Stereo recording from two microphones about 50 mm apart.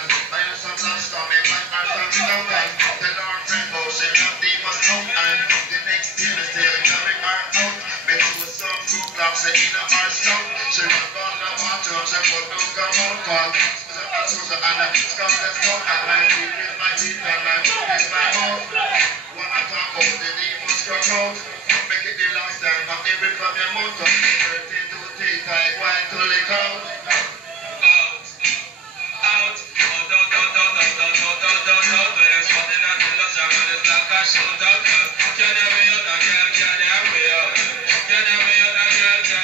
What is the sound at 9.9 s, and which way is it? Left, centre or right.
Speech, centre.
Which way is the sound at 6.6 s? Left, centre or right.
Right.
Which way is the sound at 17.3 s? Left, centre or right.
Centre.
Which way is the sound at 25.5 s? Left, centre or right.
Centre.